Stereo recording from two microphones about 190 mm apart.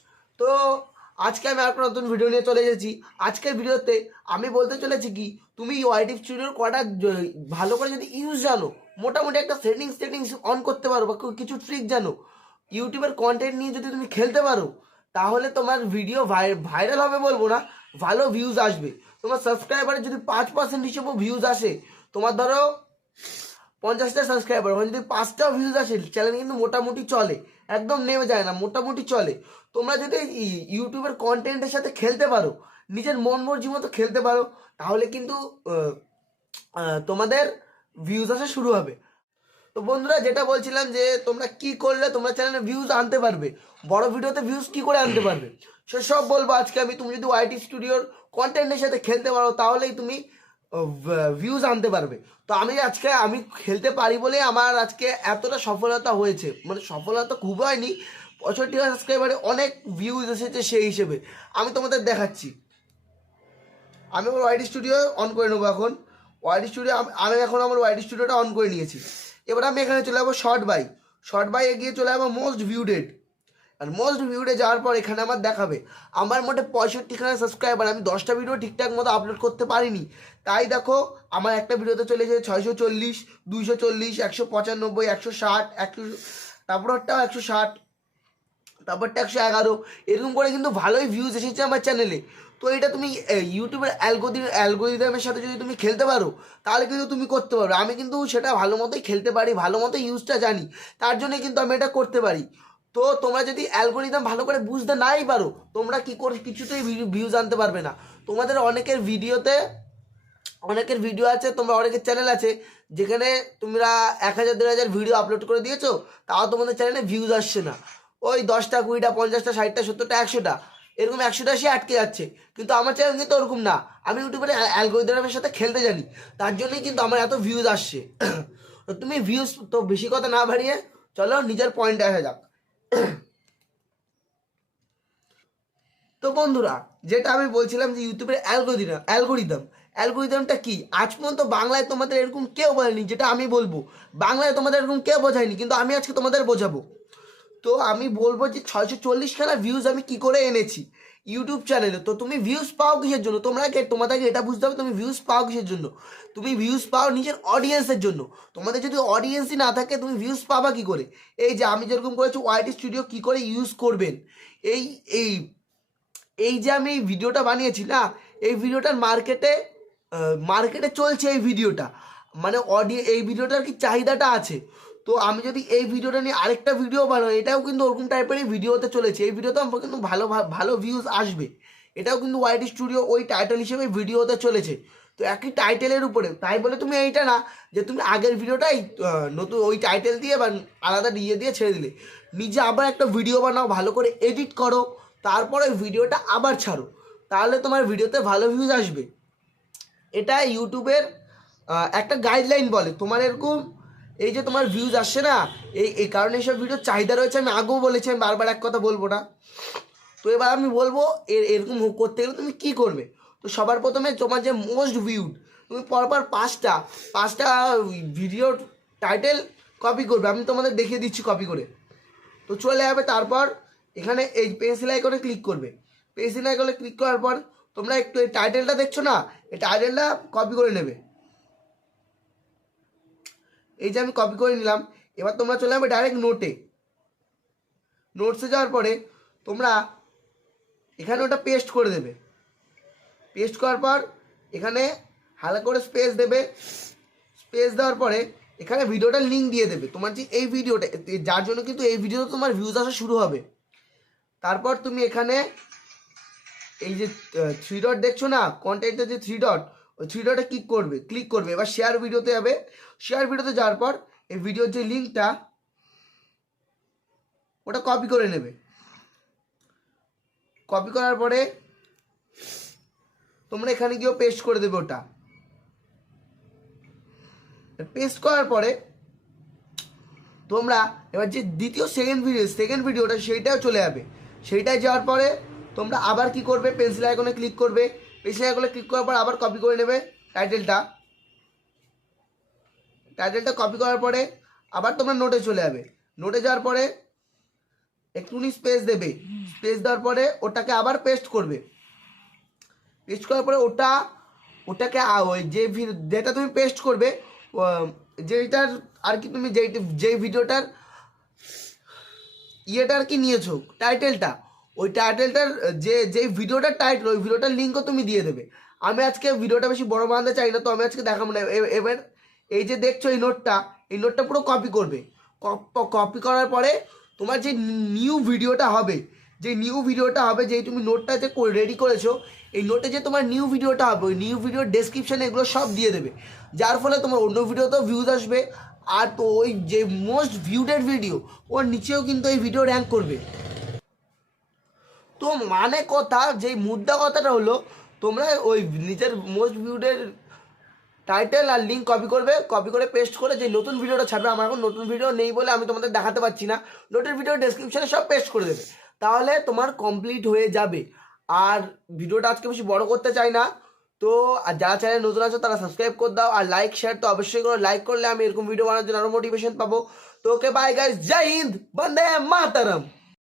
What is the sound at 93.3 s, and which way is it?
Speech, centre (ahead or behind).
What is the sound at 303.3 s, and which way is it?
A man's voice, 5° left (ahead or behind).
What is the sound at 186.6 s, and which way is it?
A man's voice, centre (ahead or behind).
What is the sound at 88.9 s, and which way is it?
A man's voice, centre (ahead or behind).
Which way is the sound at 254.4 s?
5° left (ahead or behind).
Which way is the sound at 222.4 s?
5° left (ahead or behind).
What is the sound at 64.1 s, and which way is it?
Speech, centre (ahead or behind).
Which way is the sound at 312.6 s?
Centre (ahead or behind).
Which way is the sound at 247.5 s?
Centre (ahead or behind).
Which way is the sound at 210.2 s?
Centre (ahead or behind).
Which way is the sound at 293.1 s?
Centre (ahead or behind).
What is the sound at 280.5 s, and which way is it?
Speech, 5° left (ahead or behind).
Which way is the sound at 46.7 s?
5° right (ahead or behind).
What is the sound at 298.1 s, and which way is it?
Speech, 5° left (ahead or behind).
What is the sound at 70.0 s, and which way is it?
A man's voice, centre (ahead or behind).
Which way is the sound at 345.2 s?
5° right (ahead or behind).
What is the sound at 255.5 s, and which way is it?
Music, 60° right (ahead or behind).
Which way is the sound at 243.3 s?
5° left (ahead or behind).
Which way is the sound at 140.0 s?
Centre (ahead or behind).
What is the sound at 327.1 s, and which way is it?
Speech, centre (ahead or behind).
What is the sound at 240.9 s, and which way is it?
A man's voice, centre (ahead or behind).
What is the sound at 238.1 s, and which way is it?
A man's voice, 5° left (ahead or behind).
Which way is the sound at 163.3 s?
5° left (ahead or behind).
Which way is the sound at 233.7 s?
Centre (ahead or behind).